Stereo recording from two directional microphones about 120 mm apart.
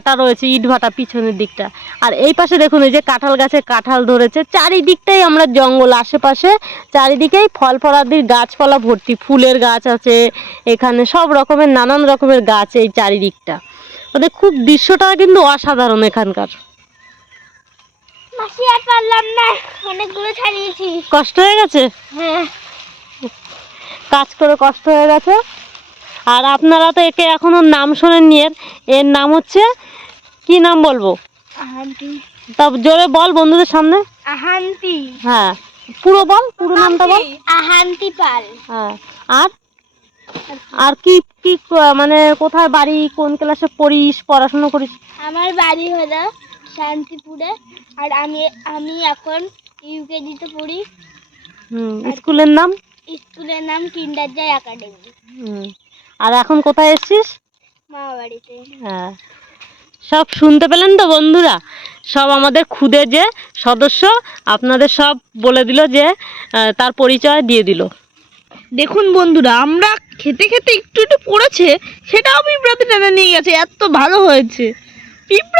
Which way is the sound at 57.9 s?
35° left (ahead or behind).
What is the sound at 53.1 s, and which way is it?
A child's voice, 40° left (ahead or behind).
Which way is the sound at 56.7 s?
25° right (ahead or behind).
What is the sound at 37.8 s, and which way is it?
A child's voice, 45° left (ahead or behind).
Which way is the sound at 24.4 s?
20° right (ahead or behind).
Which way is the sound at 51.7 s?
10° right (ahead or behind).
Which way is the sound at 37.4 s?
35° left (ahead or behind).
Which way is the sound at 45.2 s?
40° left (ahead or behind).